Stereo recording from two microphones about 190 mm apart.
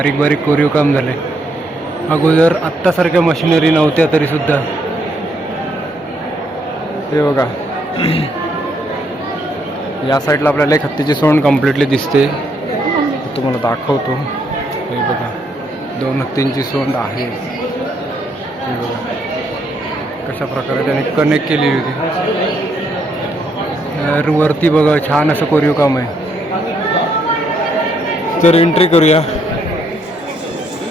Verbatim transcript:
बारीक बारीक कोरीव काम झाले. अगोदर आत्तासारख्या मशिनरी नव्हत्या तरी सुद्धा हे बघा. या साईडला आपल्याला एक हत्तीची सोंड कम्प्लिटली दिसते, तुम्हाला दाखवतो. हे बघा दोन हत्तींची सोंड आहे. हे बघा कशा प्रकारे त्याने कनेक्ट केलेली होती. वरती बघा छान असं कोरीव काम आहे. तर एंट्री करूया.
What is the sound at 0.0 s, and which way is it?
Speech, 10° left (ahead or behind).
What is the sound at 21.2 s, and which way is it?
A man's voice, 5° right (ahead or behind).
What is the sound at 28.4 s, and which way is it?
A man's voice, 30° left (ahead or behind).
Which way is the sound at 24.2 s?
10° left (ahead or behind).